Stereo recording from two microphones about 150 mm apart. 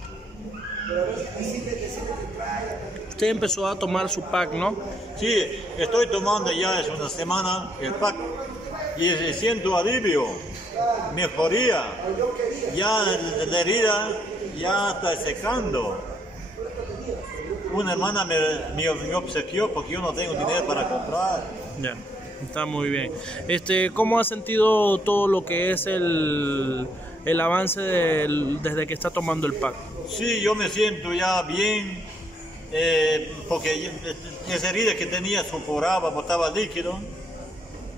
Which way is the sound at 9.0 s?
30° left (ahead or behind).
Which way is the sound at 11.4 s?
30° left (ahead or behind).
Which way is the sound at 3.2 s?
5° left (ahead or behind).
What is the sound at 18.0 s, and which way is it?
A man's voice, 30° left (ahead or behind).